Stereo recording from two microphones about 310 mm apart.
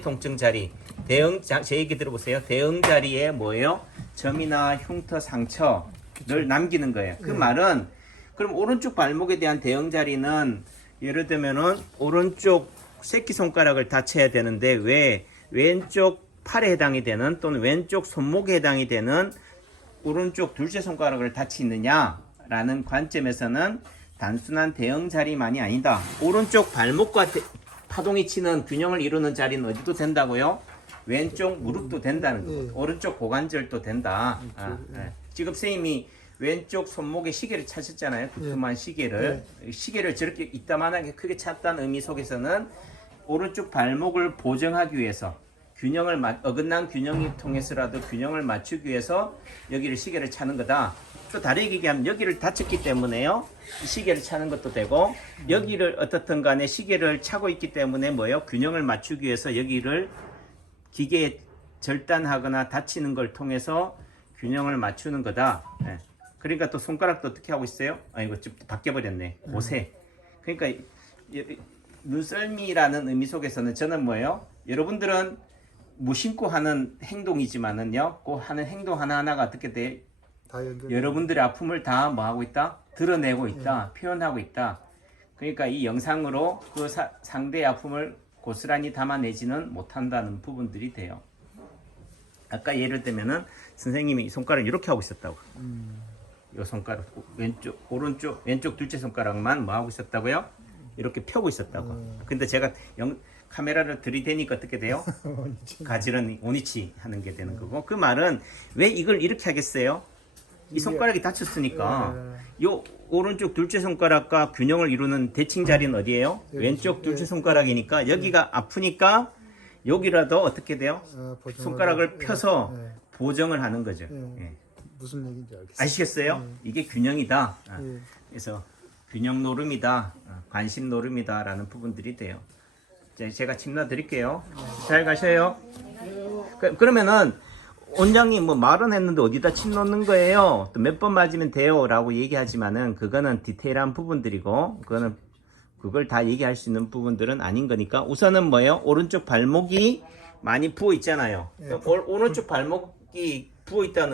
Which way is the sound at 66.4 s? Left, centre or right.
Centre.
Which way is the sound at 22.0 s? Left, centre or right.
Centre.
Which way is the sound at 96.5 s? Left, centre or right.
Centre.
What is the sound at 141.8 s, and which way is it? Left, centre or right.
Speech, centre.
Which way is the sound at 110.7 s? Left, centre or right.
Centre.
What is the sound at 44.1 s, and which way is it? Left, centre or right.
Speech, centre.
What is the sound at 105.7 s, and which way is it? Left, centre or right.
Speech, centre.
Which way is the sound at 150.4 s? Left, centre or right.
Centre.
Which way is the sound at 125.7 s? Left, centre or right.
Centre.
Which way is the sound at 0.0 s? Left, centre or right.
Centre.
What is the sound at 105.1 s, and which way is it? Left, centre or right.
Speech, centre.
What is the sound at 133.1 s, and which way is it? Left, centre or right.
Speech, centre.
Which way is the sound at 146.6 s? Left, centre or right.
Centre.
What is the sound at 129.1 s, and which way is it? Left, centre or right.
A man's voice, centre.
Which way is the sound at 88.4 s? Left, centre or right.
Centre.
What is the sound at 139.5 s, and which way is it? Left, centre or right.
Speech, centre.